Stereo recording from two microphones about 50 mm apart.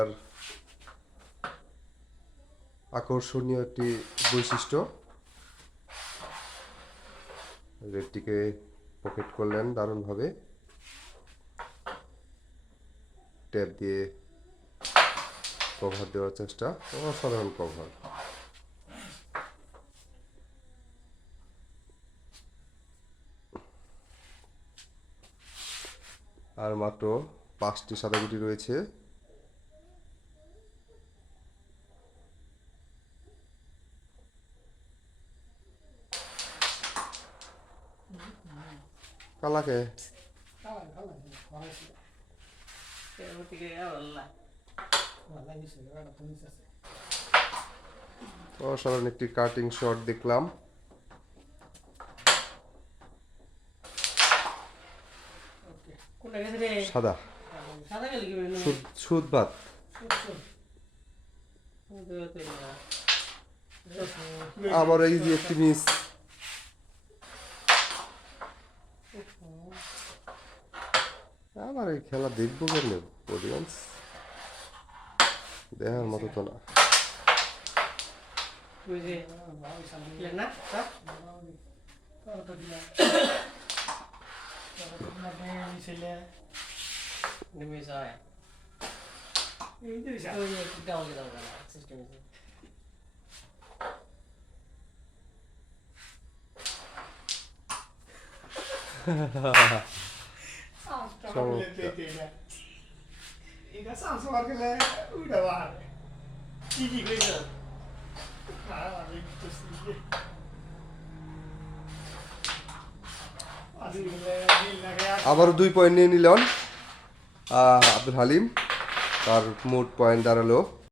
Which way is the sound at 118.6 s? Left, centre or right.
Centre.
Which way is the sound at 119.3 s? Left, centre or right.
Centre.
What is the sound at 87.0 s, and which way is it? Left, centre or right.
Rub, centre.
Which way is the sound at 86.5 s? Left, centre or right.
Right.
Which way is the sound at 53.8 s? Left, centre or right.
Centre.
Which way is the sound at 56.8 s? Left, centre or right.
Left.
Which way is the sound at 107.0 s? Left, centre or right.
Centre.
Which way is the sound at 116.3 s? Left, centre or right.
Centre.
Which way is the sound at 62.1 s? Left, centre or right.
Centre.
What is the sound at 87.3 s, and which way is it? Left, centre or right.
Speech, centre.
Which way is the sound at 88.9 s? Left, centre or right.
Centre.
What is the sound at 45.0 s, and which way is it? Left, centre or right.
Dishes, centre.